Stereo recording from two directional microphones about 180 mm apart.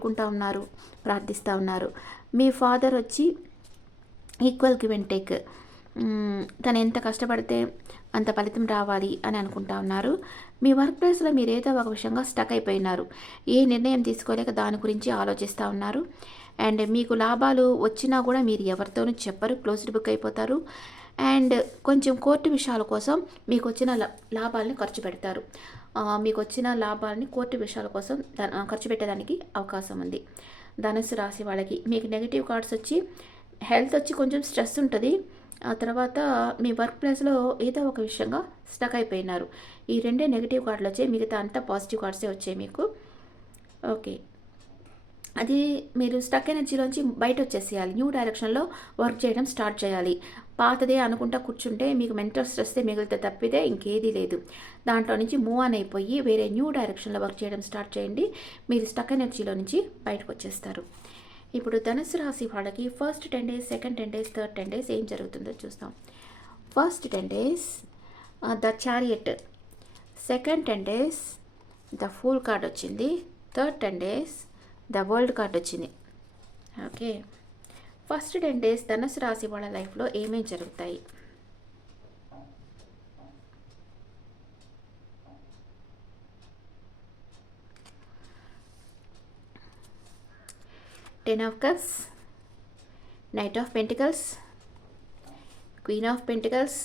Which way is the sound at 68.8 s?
10° left (ahead or behind).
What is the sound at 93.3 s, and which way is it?
A woman's voice, centre (ahead or behind).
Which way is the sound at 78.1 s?
5° right (ahead or behind).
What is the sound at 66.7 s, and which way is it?
Speech, 20° left (ahead or behind).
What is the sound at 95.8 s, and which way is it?
A woman's voice, centre (ahead or behind).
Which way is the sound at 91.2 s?
5° left (ahead or behind).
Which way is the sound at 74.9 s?
10° left (ahead or behind).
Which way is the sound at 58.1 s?
5° right (ahead or behind).